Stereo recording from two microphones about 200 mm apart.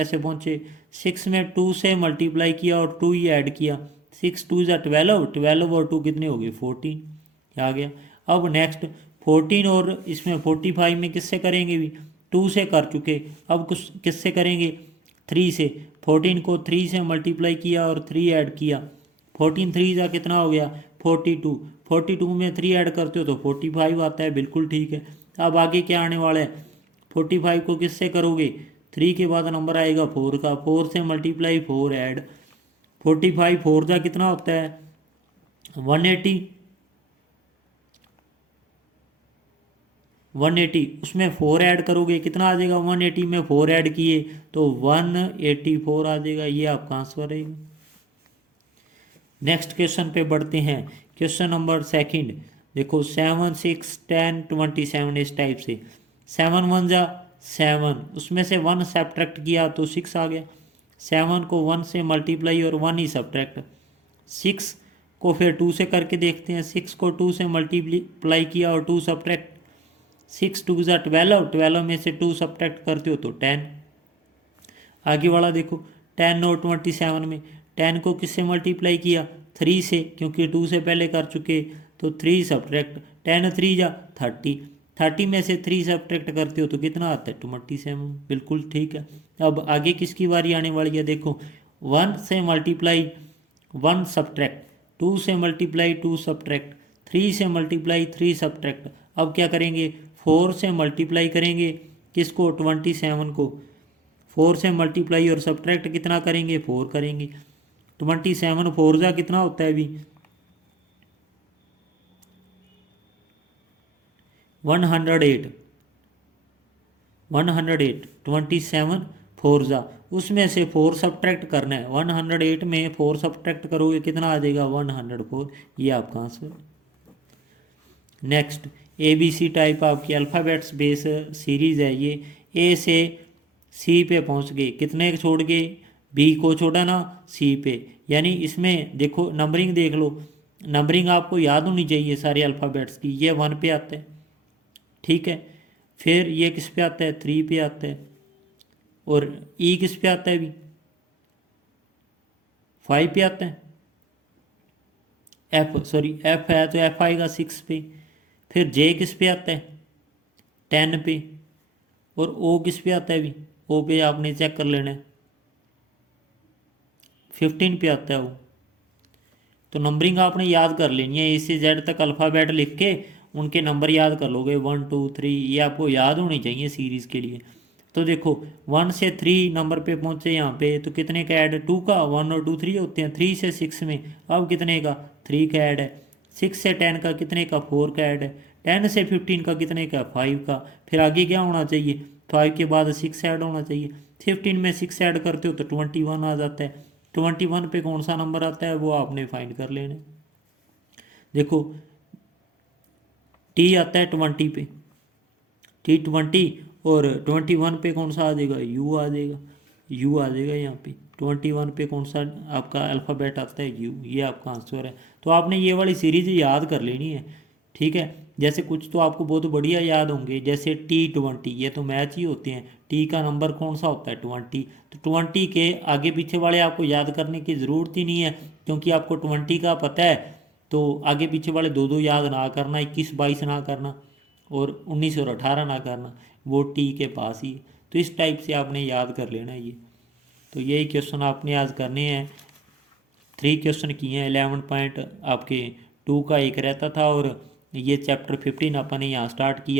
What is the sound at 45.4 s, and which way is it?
Speech, 40° right (ahead or behind).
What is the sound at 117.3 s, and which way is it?
Speech, 45° right (ahead or behind).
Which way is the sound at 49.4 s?
40° right (ahead or behind).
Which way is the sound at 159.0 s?
40° right (ahead or behind).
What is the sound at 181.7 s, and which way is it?
Speech, 40° right (ahead or behind).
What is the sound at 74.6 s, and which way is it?
Speech, 40° right (ahead or behind).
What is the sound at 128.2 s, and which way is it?
Speech, 40° right (ahead or behind).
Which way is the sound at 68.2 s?
40° right (ahead or behind).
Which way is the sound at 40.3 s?
40° right (ahead or behind).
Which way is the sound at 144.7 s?
40° right (ahead or behind).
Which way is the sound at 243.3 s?
35° right (ahead or behind).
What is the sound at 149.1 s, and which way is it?
A man's voice, 40° right (ahead or behind).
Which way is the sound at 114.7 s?
45° right (ahead or behind).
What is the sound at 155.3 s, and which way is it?
Speech, 40° right (ahead or behind).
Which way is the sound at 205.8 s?
40° right (ahead or behind).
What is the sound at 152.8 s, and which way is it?
A man's voice, 40° right (ahead or behind).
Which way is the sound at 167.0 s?
40° right (ahead or behind).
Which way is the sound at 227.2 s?
35° right (ahead or behind).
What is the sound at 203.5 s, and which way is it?
Speech, 45° right (ahead or behind).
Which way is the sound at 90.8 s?
40° right (ahead or behind).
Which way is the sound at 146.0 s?
40° right (ahead or behind).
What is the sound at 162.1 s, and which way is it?
A man's voice, 40° right (ahead or behind).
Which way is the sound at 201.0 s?
40° right (ahead or behind).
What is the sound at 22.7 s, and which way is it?
A man's voice, 35° right (ahead or behind).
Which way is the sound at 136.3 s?
40° right (ahead or behind).